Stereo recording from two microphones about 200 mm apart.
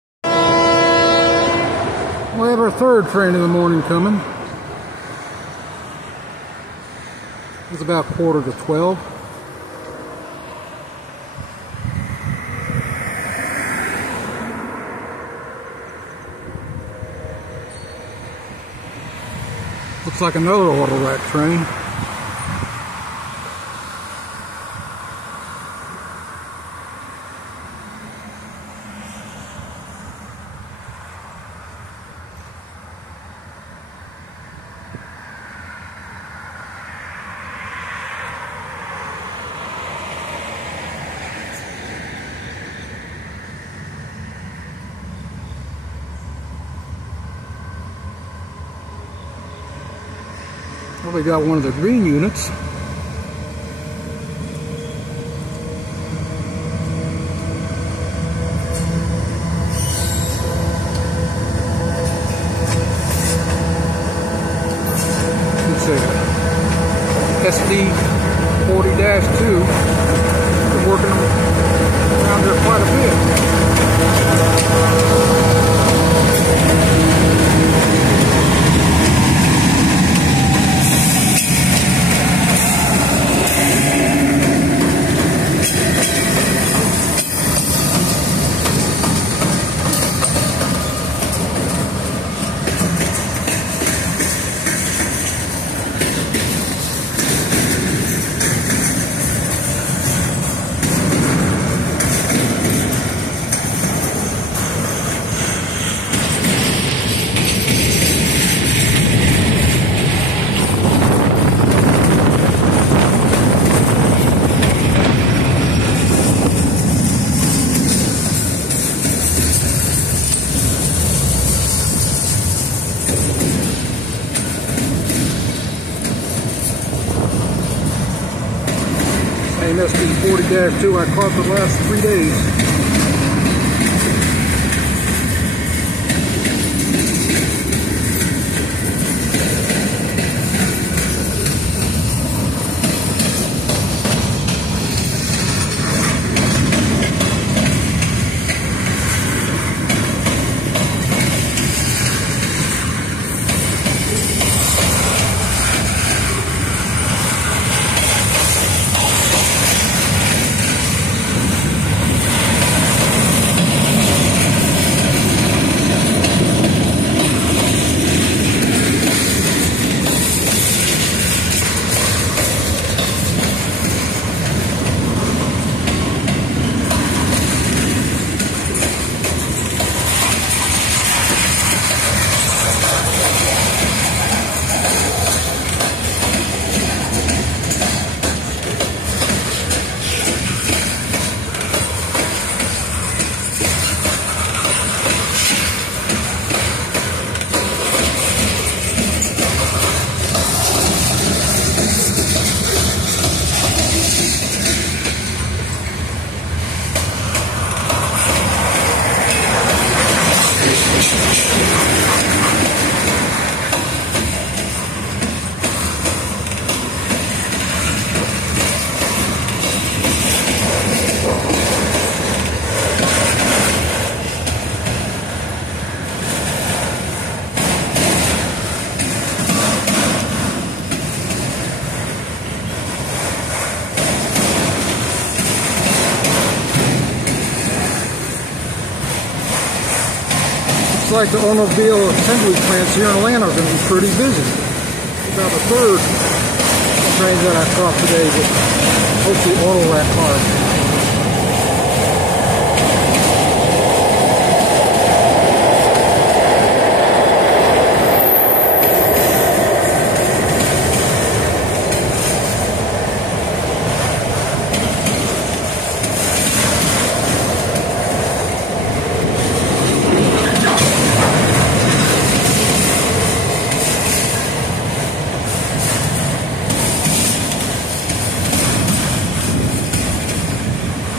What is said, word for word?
We'll have our third train of the morning coming. It's about quarter to twelve. Looks like another auto rack train. Well, we got one of the green units. Let's see. S D forty dash two. They're working around there quite a bit. S D forty dash two I caught the last three days. Like the automobile assembly plants here in Atlanta are going to be pretty busy. About the third train that I caught today with hopefully auto rack cars.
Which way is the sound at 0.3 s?
20° left (ahead or behind).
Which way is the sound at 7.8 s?
15° right (ahead or behind).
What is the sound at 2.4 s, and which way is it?
Speech, 15° right (ahead or behind).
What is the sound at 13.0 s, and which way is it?
Vehicle, 45° left (ahead or behind).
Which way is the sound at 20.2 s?
10° right (ahead or behind).